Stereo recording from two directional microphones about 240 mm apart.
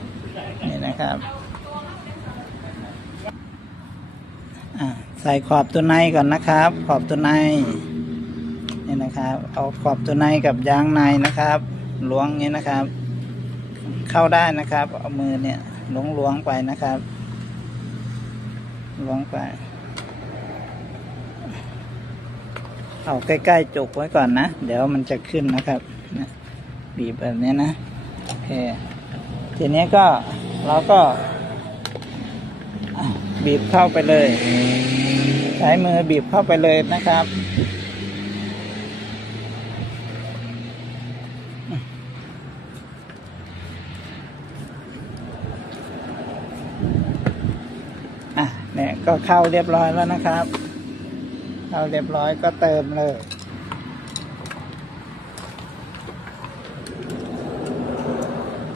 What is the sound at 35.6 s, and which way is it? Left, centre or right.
Speech, centre.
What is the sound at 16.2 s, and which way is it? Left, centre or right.
Speech, centre.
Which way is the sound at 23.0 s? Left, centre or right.
Centre.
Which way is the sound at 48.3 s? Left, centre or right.
Centre.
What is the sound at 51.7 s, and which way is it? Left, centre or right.
Speech, centre.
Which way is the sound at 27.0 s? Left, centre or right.
Centre.